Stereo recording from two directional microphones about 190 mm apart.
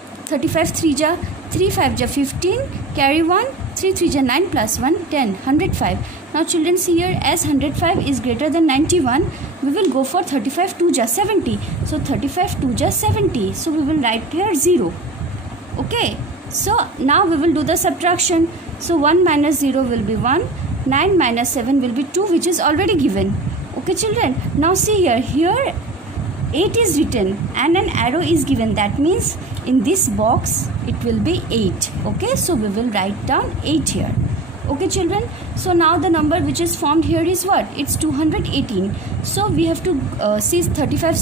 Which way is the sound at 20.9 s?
40° right (ahead or behind).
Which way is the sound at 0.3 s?
45° right (ahead or behind).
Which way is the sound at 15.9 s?
40° right (ahead or behind).